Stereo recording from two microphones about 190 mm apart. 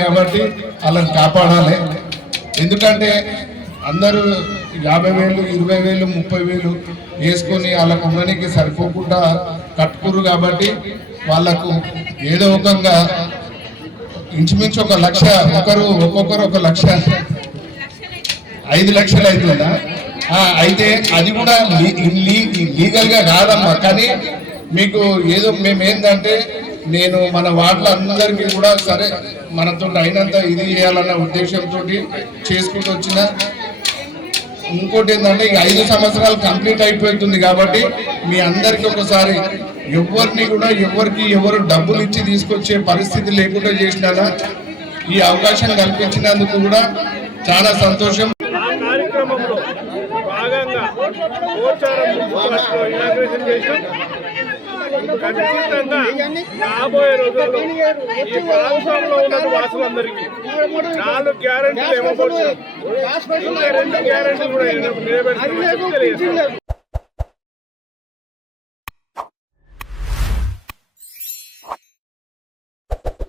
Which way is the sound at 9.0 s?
30° right (ahead or behind).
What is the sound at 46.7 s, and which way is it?
Speech, 35° right (ahead or behind).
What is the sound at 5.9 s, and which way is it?
A man's voice, 65° right (ahead or behind).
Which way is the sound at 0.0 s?
30° right (ahead or behind).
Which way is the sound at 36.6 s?
30° right (ahead or behind).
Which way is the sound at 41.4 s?
35° right (ahead or behind).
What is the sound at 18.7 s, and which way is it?
A man's voice, 30° right (ahead or behind).